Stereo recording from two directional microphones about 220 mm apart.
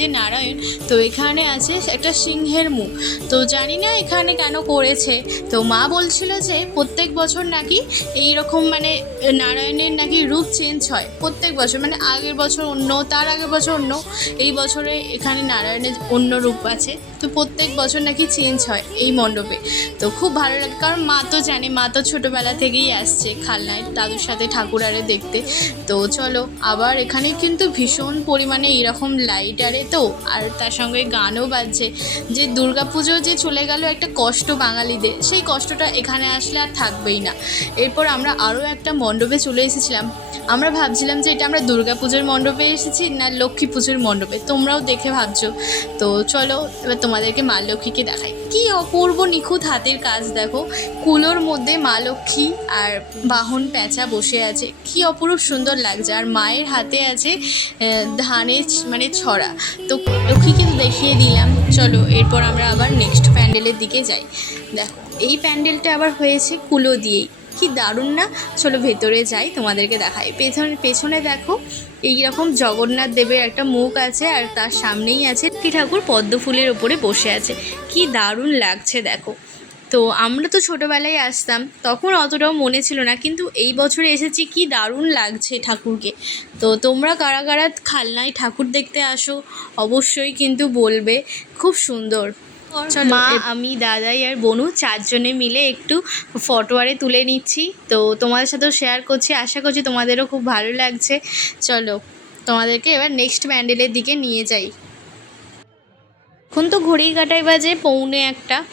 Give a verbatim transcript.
নারায়ণ। তো এখানে আছে একটা সিংহের মুখ, তো জানি না এখানে কেন করেছে। তো মা বলছিল যে প্রত্যেক বছর নাকি এই রকম মানে নারায়ণের নাকি রূপ চেঞ্জ হয় প্রত্যেক বছর, মানে আগের বছর অন্য, তার আগের বছর অন্য, এই বছরে এখানে নারায়ণের অন্য রূপ আছে। তো প্রত্যেক বছর নাকি চেঞ্জ হয় এই মণ্ডপে। তো খুব ভালো লাগে, কারণ মা তো জানে, মা তো ছোটোবেলা থেকেই আসছে খালনায় দাদুর সাথে ঠাকুর আরে দেখতে। তো চলো, আবার এখানে কিন্তু ভীষণ পরিমাণে এইরকম লাইট আরে, তো আর তার সঙ্গে গানও বাজছে। যে দুর্গা পুজো যে চলে গেল একটা কষ্ট বাঙালিদের, সেই কষ্টটা এখানে আসলে আর থাকবেই না। এরপর আমরা আরও একটা মণ্ডপে চলে এসেছিলাম। আমরা ভাবছিলাম যে এটা আমরা দুর্গা পুজোর মণ্ডপে এসেছি না লক্ষ্মী পুজোর মণ্ডপে, তোমরাও দেখে ভাবছো। তো চলো এবার তোমাদেরকে মা লক্ষ্মীকে দেখাই। কি অপূর্ব নিখুঁত হাতের কাজ দেখো, কুলোর মধ্যে মা লক্ষ্মী আর বাহন পেঁচা বসে আছে, কি অপূর্ব সুন্দর লাগছে। আর মায়ের হাতে আছে ধানের মানে ছড়া। তো লক্ষ্মীকে দেখিয়ে দিলাম। চলো এরপর আমরা আবার নেক্সট প্যান্ডেলের দিকে যাই। দেখো এই প্যান্ডেলটা আবার হয়েছে কুলো দিয়েই, কি দারুণ না। চলো ভেতরে যাই, তোমাদেরকে দেখাই। পেছনে পেছনে দেখো এইরকম জগন্নাথ দেবের একটা মুখ আছে, আর তার সামনেই আছে লক্ষ্মী ঠাকুর পদ্ম ফুলের ওপরে বসে আছে, কি দারুণ লাগছে দেখো। তো আমরা তো ছোটোবেলায় আসতাম, তখন অতটাও মনে ছিল না, কিন্তু এই বছরে এসেছি, কি দারুণ লাগছে ঠাকুরকে। তো তোমরা কারা কারা খালনায় ঠাকুর দেখতে আসো অবশ্যই কিন্তু বলবে, খুব সুন্দর। মা, আমি, দাদাই আর বনু চারজনে মিলে একটু ফটো আরে তুলে নিচ্ছি, তো তোমাদের সাথেও শেয়ার করছি, আশা করছি তোমাদেরও খুব ভালো লাগছে। চলো তোমাদেরকে এবার নেক্সট প্যান্ডেলের দিকে নিয়ে যাই। এখন তো ঘড়ির কাঁটায় বাজে পৌনে একটা।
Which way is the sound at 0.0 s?
25° left (ahead or behind).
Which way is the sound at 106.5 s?
10° left (ahead or behind).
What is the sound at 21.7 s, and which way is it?
Music, 25° left (ahead or behind).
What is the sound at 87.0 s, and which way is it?
A woman's voice, 15° left (ahead or behind).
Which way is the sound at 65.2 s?
15° left (ahead or behind).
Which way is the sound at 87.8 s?
30° left (ahead or behind).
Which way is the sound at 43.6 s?
20° left (ahead or behind).